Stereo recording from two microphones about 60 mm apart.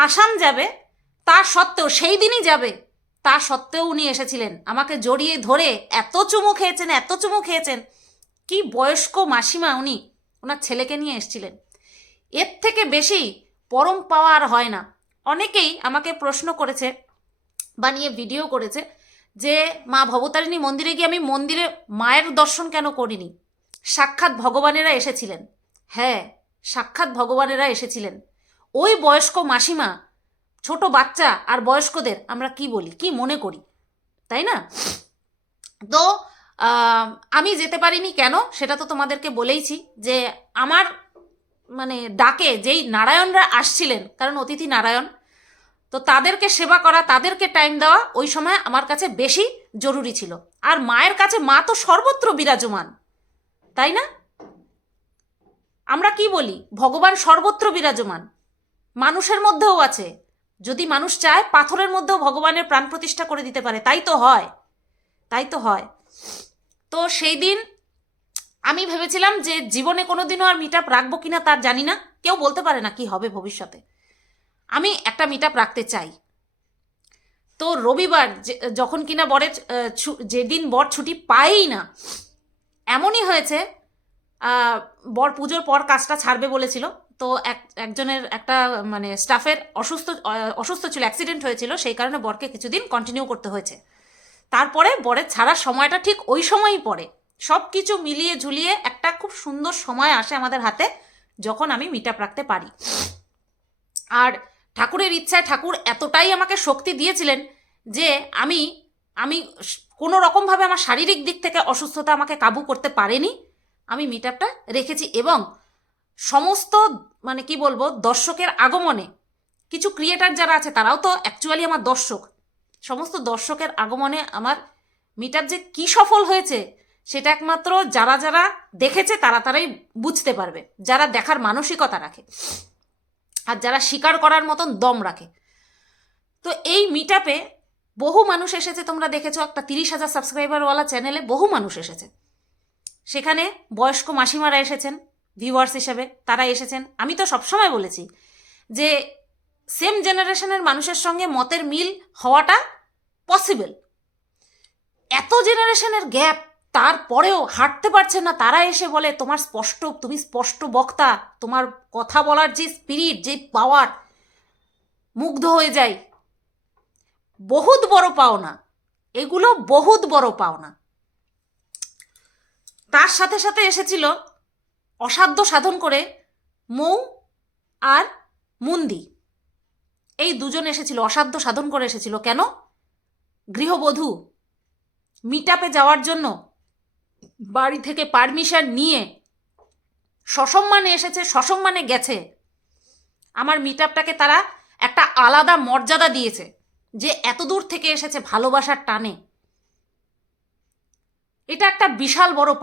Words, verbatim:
আসাম যাবে, তা সত্ত্বেও সেই দিনই যাবে, তা সত্ত্বেও উনি এসেছিলেন, আমাকে জড়িয়ে ধরে এত চুমু খেয়েছেন, এত চুমু খেয়েছেন। কি বয়স্ক মাসিমা উনি, ওনার ছেলেকে নিয়ে এসেছিলেন। এর থেকে বেশি পরম পাওয়া আর হয় না। অনেকেই আমাকে প্রশ্ন করেছে, বানিয়ে ভিডিও করেছে যে মা ভবতারিণী মন্দিরে গিয়ে আমি মন্দিরে মায়ের দর্শন কেন করিনি, সাক্ষাৎ ভগবানেরা এসেছিলেন। হ্যাঁ, সাক্ষাৎ ভগবানেরা এসেছিলেন। ওই বয়স্ক মাসিমা, ছোট বাচ্চা আর বয়স্কদের আমরা কি বলি, কি মনে করি, তাই না? তো আমি যেতে পারিনি কেন সেটা তো তোমাদেরকে বলেইছি, যে আমার মানে ডাকে যেই নারায়ণরা আসছিলেন, কারণ অতিথি নারায়ণ, তো তাদেরকে সেবা করা, তাদেরকে টাইম দেওয়া ওই সময় আমার কাছে বেশি জরুরি ছিল। আর মায়ের কাছে মা তো সর্বত্র বিরাজমান, তাই না? আমরা কি বলি, ভগবান সর্বত্র বিরাজমান, মানুষের মধ্যেও আছে। যদি মানুষ চায় পাথরের মধ্যেও ভগবানের প্রাণ প্রতিষ্ঠা করে দিতে পারে, তাই তো হয়, তাই তো হয়। তো সেই দিন আমি ভেবেছিলাম যে জীবনে কোনো দিনও আর মিট আপ রাখবো কিনা তার জানি না, কেউ বলতে পারে না কি হবে ভবিষ্যতে। আমি একটা মিট আপ রাখতে চাই। তো রবিবার যখন কিনা বরের যেদিন বর ছুটি পাই না, এমনই হয়েছে, বর পুজোর পর কাজটা ছাড়বে বলেছিল, তো এক একজনের একটা মানে স্টাফের অসুস্থ অসুস্থ ছিল, অ্যাক্সিডেন্ট হয়েছিল, সেই কারণে বরকে কিছুদিন কন্টিনিউ করতে হয়েছে। তারপরে বরের ছাড়ার সময়টা ঠিক ওই সময়ই পড়ে। সব কিছু মিলিয়ে ঝুলিয়ে একটা খুব সুন্দর সময় আসে আমাদের হাতে, যখন আমি মিট আপ রাখতে পারি। আর ঠাকুরের ইচ্ছায় ঠাকুর এতটাই আমাকে শক্তি দিয়েছিলেন যে আমি আমি কোনো রকমভাবে আমার শারীরিক দিক থেকে অসুস্থতা আমাকে কাবু করতে পারেনি। আমি মিট আপটা রেখেছি এবং সমস্ত মানে কি বলবো দর্শকের আগমনে, কিছু ক্রিয়েটার যারা আছে তারাও তো অ্যাকচুয়ালি আমার দর্শক, সমস্ত দর্শকের আগমনে আমার মিট আপ যে কী সফল হয়েছে সেটা একমাত্র যারা যারা দেখেছে তারা তারাই বুঝতে পারবে, যারা দেখার মানসিকতা রাখে আর যারা স্বীকার করার মতন দম রাখে। তো এই মিট আপে বহু মানুষ এসেছে, তোমরা দেখেছো একটা তিরিশ হাজার সাবস্ক্রাইবারওয়ালা চ্যানেলে বহু মানুষ এসেছে। সেখানে বয়স্ক মাসিমারা এসেছেন ভিউয়ার্স হিসেবে, তারা এসেছেন। আমি তো সবসময় বলেছি যে সেম জেনারেশনের মানুষের সঙ্গে মতের মিল হওয়াটা পসিবল। এত জেনারেশনের গ্যাপ, তারপরেও হাঁটতে পারছেন না, তারা এসে বলে তোমার স্পষ্ট, তুমি স্পষ্ট বক্তা, তোমার কথা বলার যে স্পিরিট, যে পাওয়ার, মুগ্ধ হয়ে যাই। বহুত বড় পাওনা এগুলো, বহুত বড় পাওনা। তার সাথে সাথে এসেছিল অসাধ্য সাধন করে মৌ আর মুন্দি, এই দুজন এসেছিল, অসাধ্য সাধন করে এসেছিল। কেন? গৃহবধূ মিট আপে যাওয়ার জন্য বাড়ি থেকে পারমিশন নিয়ে সসম্মানে এসেছে, সসম্মানে গেছে। আমার মিট আপটাকে তারা একটা আলাদা মর্যাদা দিয়েছে যে এত দূর থেকে এসেছে ভালোবাসার টানে। এটা একটা বিশাল বড়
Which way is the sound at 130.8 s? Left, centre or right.
Centre.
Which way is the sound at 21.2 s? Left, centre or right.
Centre.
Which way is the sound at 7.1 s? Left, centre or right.
Centre.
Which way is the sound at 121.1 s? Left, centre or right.
Centre.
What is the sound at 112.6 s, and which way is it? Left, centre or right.
A woman's voice, centre.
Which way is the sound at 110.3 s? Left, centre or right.
Centre.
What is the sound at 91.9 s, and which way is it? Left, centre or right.
A woman's voice, centre.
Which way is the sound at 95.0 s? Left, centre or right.
Right.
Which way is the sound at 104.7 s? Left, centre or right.
Centre.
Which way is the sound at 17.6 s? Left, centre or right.
Centre.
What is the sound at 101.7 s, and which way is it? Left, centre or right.
A woman's voice, right.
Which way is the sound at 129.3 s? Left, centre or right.
Right.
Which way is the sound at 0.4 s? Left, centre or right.
Right.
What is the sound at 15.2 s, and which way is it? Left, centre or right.
A woman's voice, centre.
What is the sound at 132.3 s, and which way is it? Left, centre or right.
A woman's voice, centre.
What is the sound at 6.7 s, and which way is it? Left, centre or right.
A woman's voice, centre.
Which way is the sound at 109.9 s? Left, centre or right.
Centre.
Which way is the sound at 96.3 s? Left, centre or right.
Centre.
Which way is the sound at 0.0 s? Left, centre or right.
Centre.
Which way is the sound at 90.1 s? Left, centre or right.
Centre.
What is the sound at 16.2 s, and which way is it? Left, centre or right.
Speech, centre.